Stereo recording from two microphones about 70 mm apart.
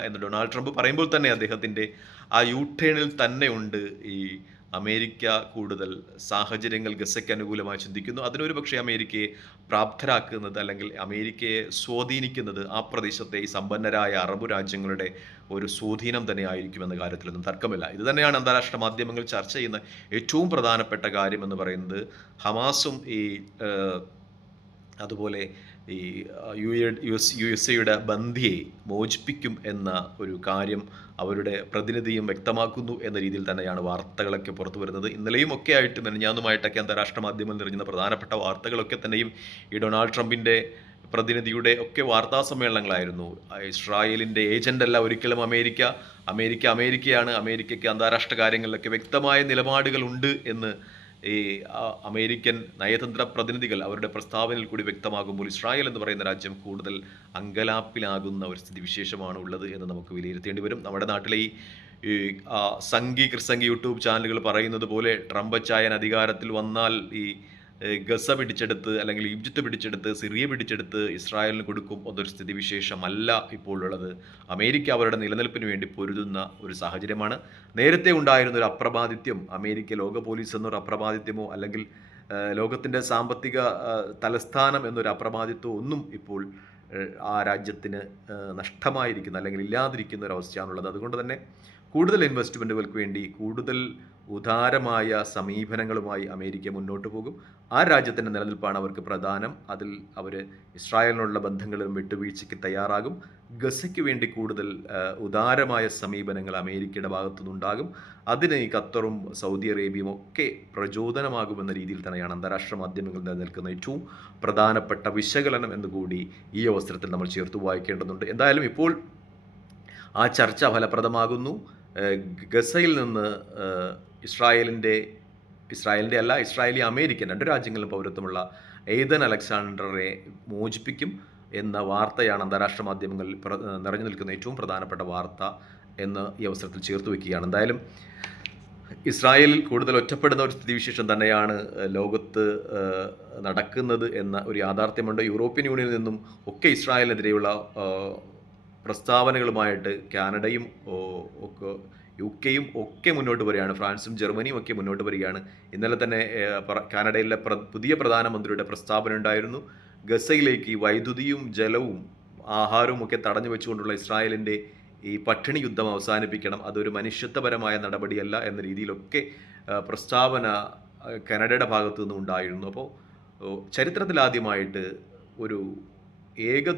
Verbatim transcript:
എന്ന് Donald Trump പറയുമ്പോൾ തന്നെ അദ്ദേഹത്തിൻ്റെ ആ യു ടേണിൽ തന്നെ ഉണ്ട് ഈ അമേരിക്ക കൂടുതൽ സാഹചര്യങ്ങൾ ഗസയ്ക്ക് അനുകൂലമായി ചിന്തിക്കുന്നു. അതിനൊരു പക്ഷേ അമേരിക്കയെ പ്രാപ്തരാക്കുന്നത് അല്ലെങ്കിൽ അമേരിക്കയെ സ്വാധീനിക്കുന്നത് ആ പ്രദേശത്തെ ഈ സമ്പന്നരായ അറബ് രാജ്യങ്ങളുടെ ഒരു സ്വാധീനം തന്നെ ആയിരിക്കുമെന്ന കാര്യത്തിലൊന്നും തർക്കമില്ല. ഇത് തന്നെയാണ് അന്താരാഷ്ട്ര മാധ്യമങ്ങൾ ചർച്ച ചെയ്യുന്ന ഏറ്റവും പ്രധാനപ്പെട്ട കാര്യം എന്ന് പറയുന്നത്. ഹമാസും ഈ അതുപോലെ ഈ യു എസ് യു എസ് എയുടെ ബന്ധിയെ മോചിപ്പിക്കും എന്ന ഒരു കാര്യം അവരുടെ പ്രതിനിധിയും വ്യക്തമാക്കുന്നു എന്ന രീതിയിൽ തന്നെയാണ് വാർത്തകളൊക്കെ പുറത്തു വരുന്നത്. ഇന്നലെയും ഒക്കെ ആയിട്ട് മെനഞ്ഞാന്നുമായിട്ടൊക്കെ അന്താരാഷ്ട്ര മാധ്യമങ്ങൾ നിറഞ്ഞുന്ന പ്രധാനപ്പെട്ട വാർത്തകളൊക്കെ തന്നെയും ഈ ഡൊണാൾഡ് ട്രംപിൻ്റെ പ്രതിനിധിയുടെ ഒക്കെ വാർത്താ സമ്മേളനങ്ങളായിരുന്നു. ഇസ്രായേലിൻ്റെ ഏജൻ്റ് അല്ല ഒരിക്കലും അമേരിക്ക, അമേരിക്ക അമേരിക്കയാണ്, അമേരിക്കയ്ക്ക് അന്താരാഷ്ട്ര കാര്യങ്ങളിലൊക്കെ വ്യക്തമായ നിലപാടുകളുണ്ട് എന്ന് ഈ അമേരിക്കൻ നയതന്ത്ര പ്രതിനിധികൾ അവരുടെ പ്രസ്താവനയിൽ കൂടി വ്യക്തമാകുമ്പോൾ ഇസ്രായേൽ എന്ന് പറയുന്ന രാജ്യം കൂടുതൽ അങ്കലാപ്പിലാകുന്ന ഒരു സ്ഥിതിവിശേഷമാണ് ഉള്ളത് എന്ന് നമുക്ക് വിലയിരുത്തേണ്ടി വരും. നമ്മുടെ നാട്ടിലെ ഈ സംഘി ക്രിസംഘി യൂട്യൂബ് ചാനലുകൾ പറയുന്നത് പോലെ ട്രംപ് ചായൻ അധികാരത്തിൽ വന്നാൽ ഈ ഗസ പിടിച്ചെടുത്ത് അല്ലെങ്കിൽ ഈജിപ്ത് പിടിച്ചെടുത്ത് സിറിയ പിടിച്ചെടുത്ത് ഇസ്രായേലിന് കൊടുക്കും എന്നൊരു സ്ഥിതിവിശേഷമല്ല ഇപ്പോൾ ഉള്ളത്. അമേരിക്ക അവരുടെ നിലനിൽപ്പിന് വേണ്ടി പൊരുതുന്ന ഒരു സാഹചര്യമാണ്. നേരത്തെ ഉണ്ടായിരുന്ന ഒരു അപ്രമാദിത്യം, അമേരിക്ക ലോക പോലീസ് എന്നൊരു അപ്രമാദിത്യമോ അല്ലെങ്കിൽ ലോകത്തിൻ്റെ സാമ്പത്തിക തലസ്ഥാനം എന്നൊരു അപ്രമാദിത്വമോ ഒന്നും ഇപ്പോൾ ആ രാജ്യത്തിന് നഷ്ടമായിരിക്കുന്ന അല്ലെങ്കിൽ ഇല്ലാതിരിക്കുന്ന ഒരു അവസ്ഥയാണുള്ളത്. അതുകൊണ്ട് തന്നെ കൂടുതൽ ഇൻവെസ്റ്റ്മെൻറ്റുകൾക്ക് വേണ്ടി കൂടുതൽ ഉദാരമായ സമീപനങ്ങളുമായി അമേരിക്ക മുന്നോട്ട് പോകും. ആ രാജ്യത്തിൻ്റെ നിലനിൽപ്പാണ് അവർക്ക് പ്രധാനം. അതിൽ അവർ ഇസ്രായേലിനുള്ള ബന്ധങ്ങളിലും വിട്ടുവീഴ്ചയ്ക്ക് തയ്യാറാകും. ഗസയ്ക്ക് വേണ്ടി കൂടുതൽ ഉദാരമായ സമീപനങ്ങൾ അമേരിക്കയുടെ ഭാഗത്തുനിന്നുണ്ടാകും. അതിന് ഈ ഖത്തറും സൗദി അറേബ്യയും ഒക്കെ പ്രചോദനമാകുമെന്ന രീതിയിൽ തന്നെയാണ് അന്താരാഷ്ട്ര മാധ്യമങ്ങൾ നിലനിൽക്കുന്ന ഏറ്റവും പ്രധാനപ്പെട്ട വിശകലനം എന്നുകൂടി ഈ അവസരത്തിൽ നമ്മൾ ചേർത്ത് വായിക്കേണ്ടതുണ്ട്. എന്തായാലും ഇപ്പോൾ ആ ചർച്ച ഫലപ്രദമാകുന്നു. ഗസയിൽ നിന്ന് ഇസ്രായേലിൻ്റെ ഇസ്രായേലിൻ്റെ അല്ല ഇസ്രായേലി അമേരിക്കൻ രണ്ട് രാജ്യങ്ങളിലും പൗരത്വമുള്ള എയ്ദൻ അലക്സാണ്ടറെ മോചിപ്പിക്കും എന്ന വാർത്തയാണ് അന്താരാഷ്ട്ര മാധ്യമങ്ങളിൽ നിറഞ്ഞു നിൽക്കുന്ന ഏറ്റവും പ്രധാനപ്പെട്ട വാർത്ത എന്ന് ഈ അവസരത്തിൽ ചേർത്ത് വയ്ക്കുകയാണ്. എന്തായാലും ഇസ്രായേലിൽ കൂടുതൽ ഒറ്റപ്പെടുന്ന ഒരു സ്ഥിതിവിശേഷം തന്നെയാണ് ലോകത്ത് നടക്കുന്നത് എന്ന ഒരു യാഥാർത്ഥ്യമുണ്ട്. യൂറോപ്യൻ യൂണിയനിൽ നിന്നും ഒക്കെ ഇസ്രായേലിനെതിരെയുള്ള പ്രസ്താവനകളുമായിട്ട് കാനഡയും ഒക്കെ യു കെയും ഒക്കെ മുന്നോട്ട് വരികയാണ്. ഫ്രാൻസും ജർമ്മനിയും ഒക്കെ മുന്നോട്ട് വരികയാണ്. ഇന്നലെ തന്നെ കാനഡയിലെ പുതിയ പ്രധാനമന്ത്രിയുടെ പ്രസ്താവന ഉണ്ടായിരുന്നു. ഗസയിലേക്ക് വൈദ്യുതിയും ജലവും ആഹാരവും ഒക്കെ തടഞ്ഞു വെച്ചുകൊണ്ടുള്ള ഇസ്രായേലിൻ്റെ ഈ പട്ടിണി യുദ്ധം അവസാനിപ്പിക്കണം, അതൊരു മനുഷ്യത്വപരമായ നടപടിയല്ല എന്ന രീതിയിലൊക്കെ പ്രസ്താവന കാനഡയുടെ ഭാഗത്തു നിന്നും ഉണ്ടായിരുന്നു. അപ്പോൾ ചരിത്രത്തിലാദ്യമായിട്ട് ഒരു ഏക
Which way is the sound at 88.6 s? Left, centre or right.
Left.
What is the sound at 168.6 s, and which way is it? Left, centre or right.
Speech, left.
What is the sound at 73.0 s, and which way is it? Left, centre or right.
Speech, left.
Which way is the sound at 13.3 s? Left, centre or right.
Centre.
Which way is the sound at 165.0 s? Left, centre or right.
Left.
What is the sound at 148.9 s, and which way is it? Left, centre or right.
Speech, left.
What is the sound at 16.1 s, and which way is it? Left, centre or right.
A man's voice, left.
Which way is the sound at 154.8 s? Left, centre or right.
Left.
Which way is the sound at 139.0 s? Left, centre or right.
Left.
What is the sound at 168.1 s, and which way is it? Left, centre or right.
A man's voice, left.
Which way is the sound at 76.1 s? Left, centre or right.
Left.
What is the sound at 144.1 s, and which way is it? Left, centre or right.
Speech, left.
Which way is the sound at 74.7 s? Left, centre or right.
Left.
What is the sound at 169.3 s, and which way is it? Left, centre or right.
Speech, left.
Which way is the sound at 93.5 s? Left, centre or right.
Left.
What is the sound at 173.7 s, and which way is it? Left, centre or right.
Speech, left.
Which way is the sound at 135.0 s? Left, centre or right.
Left.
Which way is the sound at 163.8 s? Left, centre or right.
Left.